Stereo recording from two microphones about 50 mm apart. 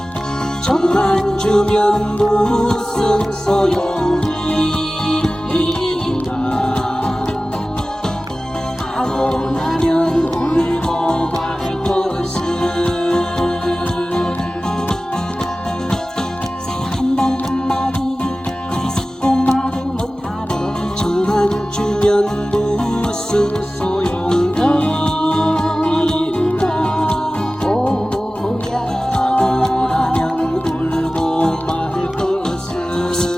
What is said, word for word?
정만 주면 무슨 소용이 있나. 가고 나면 울고 말 것을 사랑한다는 한마디 그래서 말을 못하고 정만 주면 무슨 소용이 있나. 가고 나면 울고 말 것을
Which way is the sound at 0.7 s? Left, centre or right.
Centre.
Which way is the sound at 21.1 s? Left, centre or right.
Centre.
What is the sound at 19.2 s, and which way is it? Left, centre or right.
Music, centre.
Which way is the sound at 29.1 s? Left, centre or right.
Centre.